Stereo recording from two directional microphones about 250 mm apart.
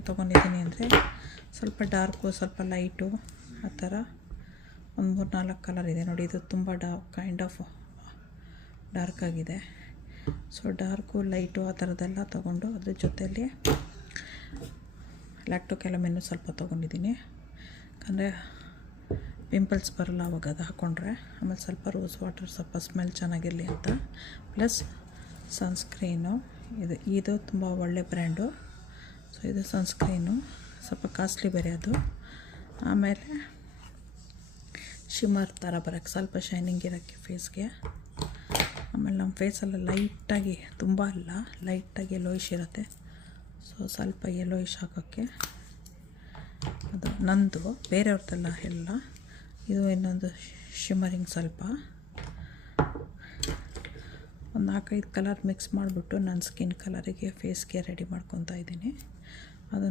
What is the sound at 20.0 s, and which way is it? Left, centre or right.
Speech, left.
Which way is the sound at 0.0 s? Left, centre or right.
Left.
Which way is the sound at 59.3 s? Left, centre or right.
Left.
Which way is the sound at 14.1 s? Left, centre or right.
Left.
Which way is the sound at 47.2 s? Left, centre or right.
Left.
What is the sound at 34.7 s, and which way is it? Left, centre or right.
Speech, left.